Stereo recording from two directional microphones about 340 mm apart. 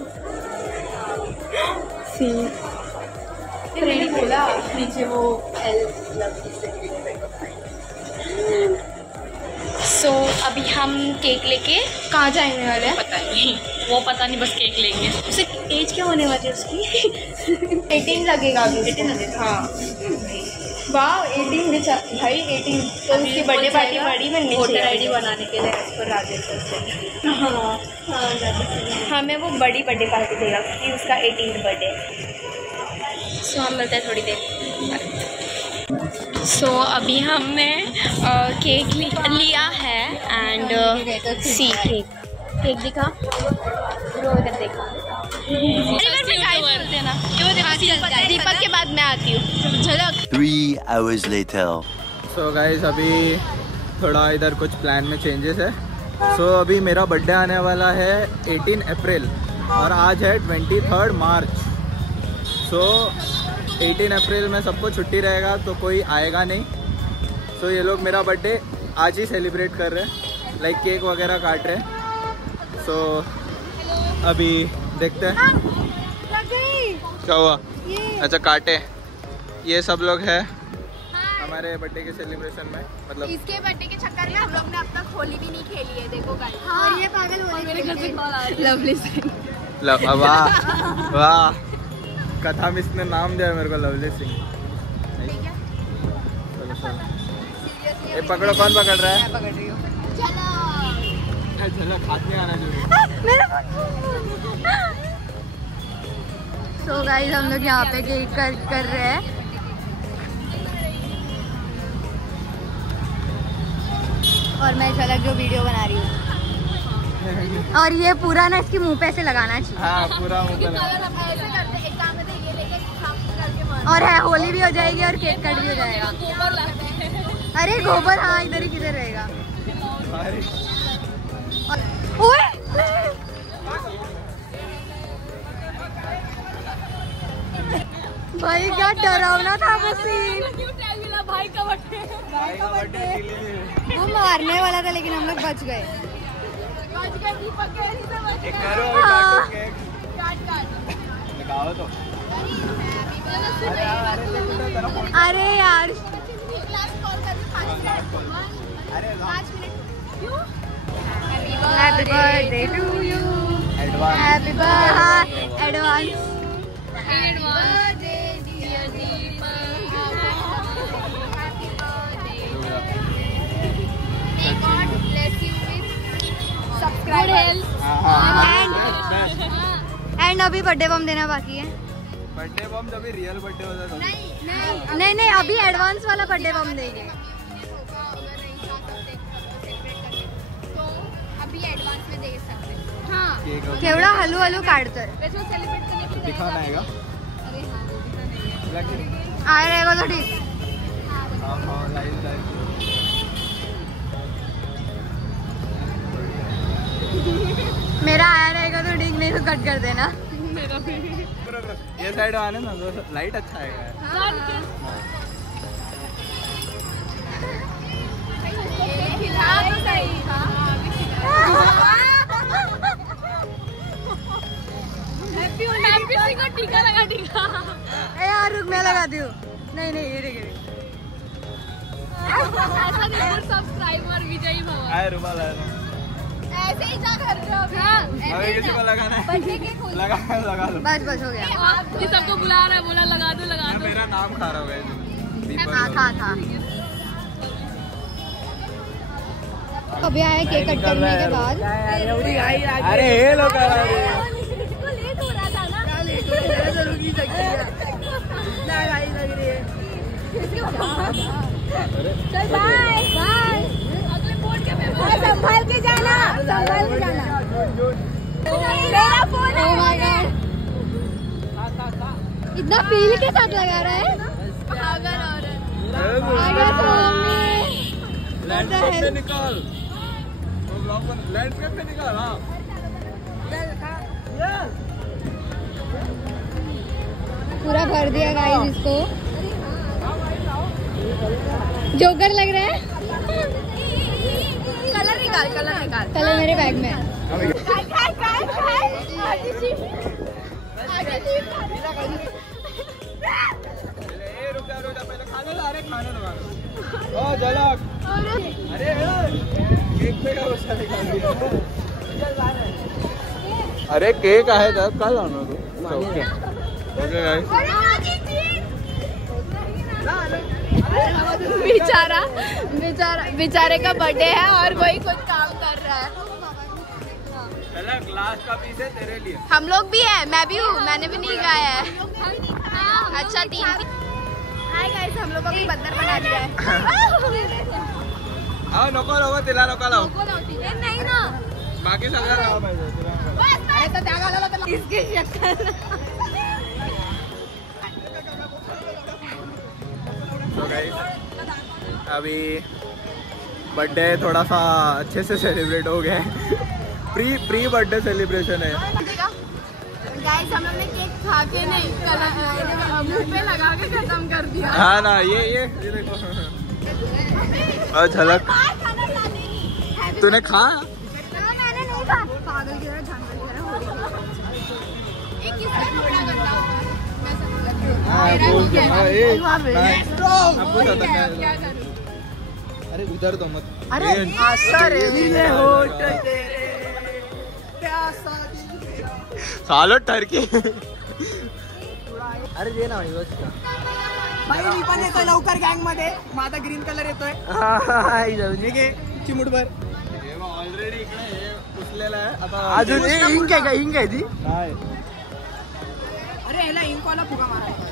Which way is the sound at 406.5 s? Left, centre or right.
Left.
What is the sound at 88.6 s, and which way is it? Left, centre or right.
Speech, right.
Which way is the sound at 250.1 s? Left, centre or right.
Centre.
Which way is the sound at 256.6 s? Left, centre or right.
Centre.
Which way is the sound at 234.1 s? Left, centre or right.
Right.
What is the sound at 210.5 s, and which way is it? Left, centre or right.
Speech, right.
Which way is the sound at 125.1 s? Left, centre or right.
Right.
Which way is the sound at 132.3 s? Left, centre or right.
Right.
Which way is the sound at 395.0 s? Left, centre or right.
Centre.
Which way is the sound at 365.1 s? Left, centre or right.
Right.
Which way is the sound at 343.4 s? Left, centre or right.
Right.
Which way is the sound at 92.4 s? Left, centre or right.
Centre.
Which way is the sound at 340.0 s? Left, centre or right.
Right.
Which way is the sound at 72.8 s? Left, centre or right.
Centre.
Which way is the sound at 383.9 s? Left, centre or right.
Centre.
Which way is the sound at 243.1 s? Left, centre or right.
Centre.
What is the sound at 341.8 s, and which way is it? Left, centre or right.
Speech, right.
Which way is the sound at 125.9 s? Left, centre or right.
Centre.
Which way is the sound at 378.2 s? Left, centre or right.
Right.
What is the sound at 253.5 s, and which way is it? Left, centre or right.
Speech, centre.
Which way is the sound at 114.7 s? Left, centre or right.
Centre.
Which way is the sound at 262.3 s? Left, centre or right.
Centre.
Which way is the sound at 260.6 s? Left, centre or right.
Centre.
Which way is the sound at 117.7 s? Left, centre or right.
Centre.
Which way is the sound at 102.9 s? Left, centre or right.
Right.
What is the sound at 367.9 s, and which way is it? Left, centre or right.
Speech, centre.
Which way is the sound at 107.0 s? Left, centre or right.
Centre.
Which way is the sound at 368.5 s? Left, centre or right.
Centre.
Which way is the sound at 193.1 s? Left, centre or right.
Right.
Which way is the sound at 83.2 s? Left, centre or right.
Right.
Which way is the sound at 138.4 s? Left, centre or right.
Centre.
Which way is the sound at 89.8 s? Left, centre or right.
Centre.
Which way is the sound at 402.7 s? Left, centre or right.
Centre.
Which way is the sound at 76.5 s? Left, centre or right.
Centre.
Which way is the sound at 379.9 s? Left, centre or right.
Centre.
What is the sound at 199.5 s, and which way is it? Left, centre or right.
A woman's voice, centre.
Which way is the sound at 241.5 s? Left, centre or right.
Right.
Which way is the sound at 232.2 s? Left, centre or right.
Right.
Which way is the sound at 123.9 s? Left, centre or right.
Centre.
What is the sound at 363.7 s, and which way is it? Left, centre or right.
Speech, centre.